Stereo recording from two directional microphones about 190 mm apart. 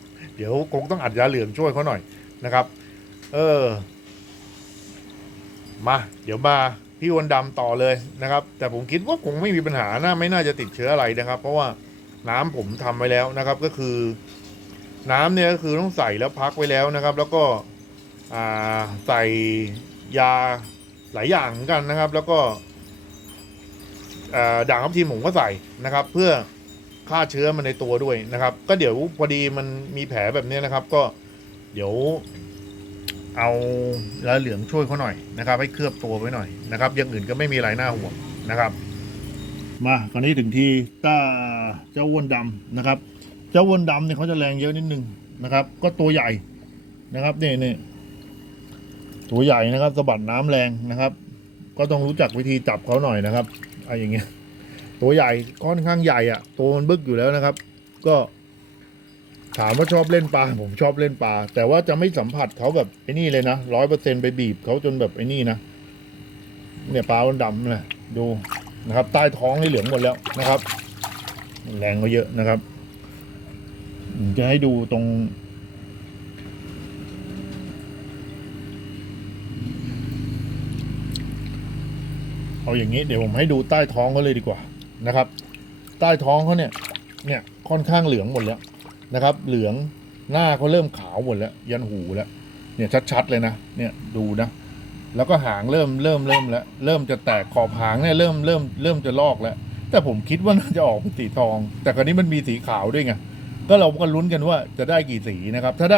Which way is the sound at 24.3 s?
15° right (ahead or behind).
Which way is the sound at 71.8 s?
45° right (ahead or behind).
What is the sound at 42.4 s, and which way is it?
Speech, 55° right (ahead or behind).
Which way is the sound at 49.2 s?
30° right (ahead or behind).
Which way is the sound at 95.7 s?
25° right (ahead or behind).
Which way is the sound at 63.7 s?
50° right (ahead or behind).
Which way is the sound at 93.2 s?
25° right (ahead or behind).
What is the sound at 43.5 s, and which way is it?
A man's voice, 40° right (ahead or behind).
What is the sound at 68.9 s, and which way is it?
Speech, 35° right (ahead or behind).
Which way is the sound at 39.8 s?
45° right (ahead or behind).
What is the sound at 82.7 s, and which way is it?
Speech, 45° right (ahead or behind).